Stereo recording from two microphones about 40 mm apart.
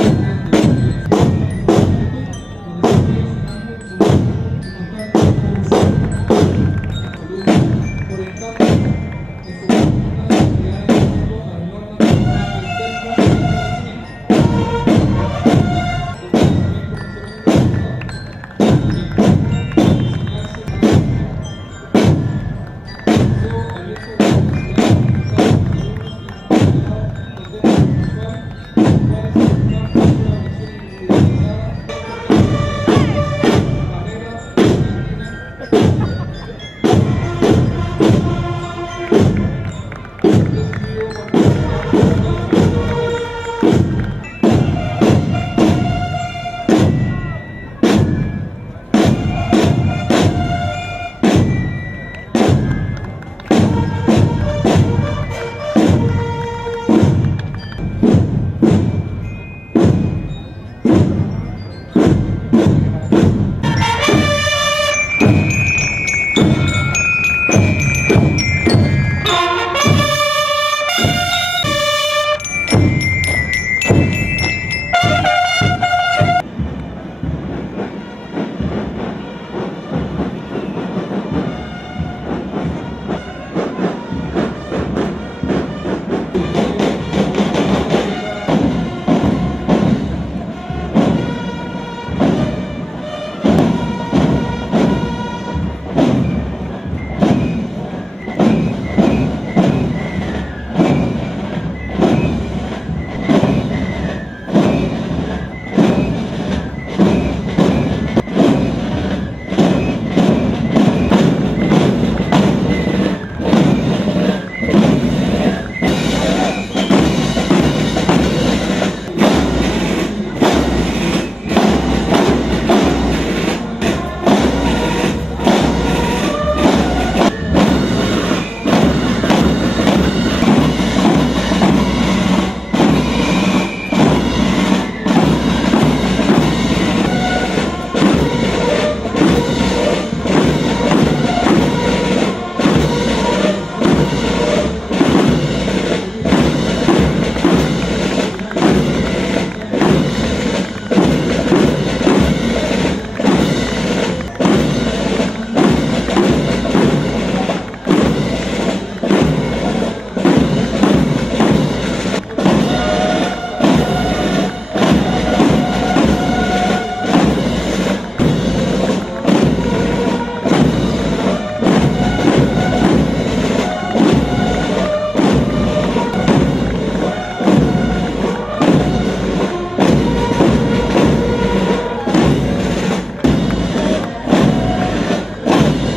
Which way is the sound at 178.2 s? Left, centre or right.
Centre.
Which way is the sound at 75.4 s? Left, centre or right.
Centre.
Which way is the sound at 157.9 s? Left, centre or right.
Centre.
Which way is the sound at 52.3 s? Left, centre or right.
Centre.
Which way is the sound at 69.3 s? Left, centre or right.
Centre.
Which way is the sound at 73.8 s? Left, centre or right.
Left.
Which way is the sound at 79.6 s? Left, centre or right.
Centre.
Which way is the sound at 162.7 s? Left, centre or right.
Centre.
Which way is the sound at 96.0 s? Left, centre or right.
Centre.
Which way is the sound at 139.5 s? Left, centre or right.
Centre.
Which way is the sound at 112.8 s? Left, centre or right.
Right.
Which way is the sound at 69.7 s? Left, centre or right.
Centre.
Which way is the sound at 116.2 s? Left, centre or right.
Centre.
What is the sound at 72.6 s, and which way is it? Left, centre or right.
Music, left.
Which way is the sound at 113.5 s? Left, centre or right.
Centre.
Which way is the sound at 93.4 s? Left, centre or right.
Centre.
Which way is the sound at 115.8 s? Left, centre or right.
Centre.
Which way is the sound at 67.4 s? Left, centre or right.
Centre.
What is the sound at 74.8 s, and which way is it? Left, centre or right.
Music, centre.